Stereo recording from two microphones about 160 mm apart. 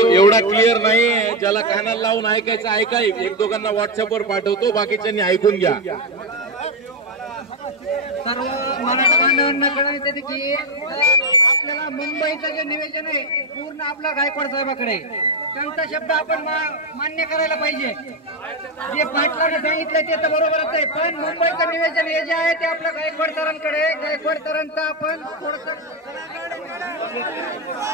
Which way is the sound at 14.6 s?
40° left (ahead or behind).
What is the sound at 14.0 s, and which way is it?
A man's voice, 30° left (ahead or behind).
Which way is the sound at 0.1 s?
20° left (ahead or behind).